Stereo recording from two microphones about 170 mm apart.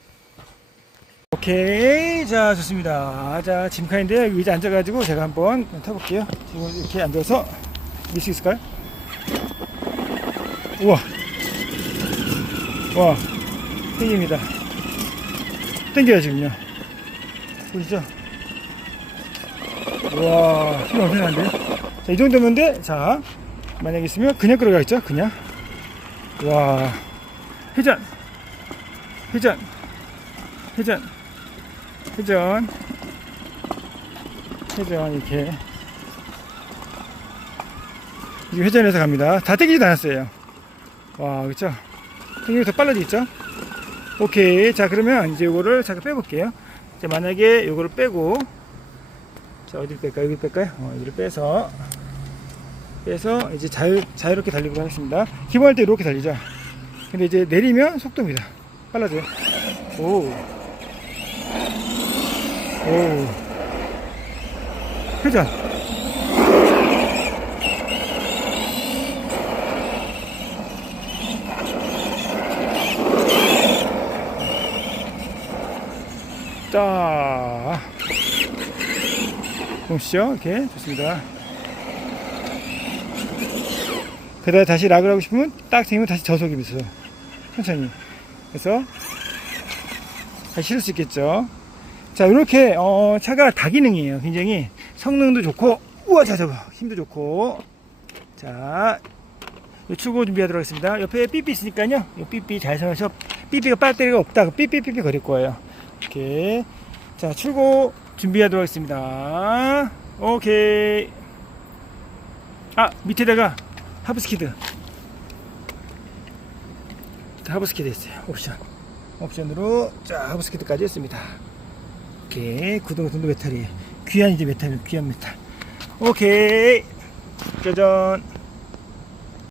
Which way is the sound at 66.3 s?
15° right (ahead or behind).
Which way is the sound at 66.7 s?
5° right (ahead or behind).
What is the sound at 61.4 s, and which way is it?
Vehicle, centre (ahead or behind).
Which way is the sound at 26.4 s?
Centre (ahead or behind).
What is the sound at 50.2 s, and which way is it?
Speech, 10° left (ahead or behind).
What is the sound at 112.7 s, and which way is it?
Speech, 5° left (ahead or behind).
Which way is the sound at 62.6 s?
10° right (ahead or behind).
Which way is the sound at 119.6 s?
15° right (ahead or behind).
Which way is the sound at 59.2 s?
15° right (ahead or behind).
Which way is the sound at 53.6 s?
25° right (ahead or behind).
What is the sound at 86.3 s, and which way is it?
Speech, 5° right (ahead or behind).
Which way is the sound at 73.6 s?
15° right (ahead or behind).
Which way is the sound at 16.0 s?
5° right (ahead or behind).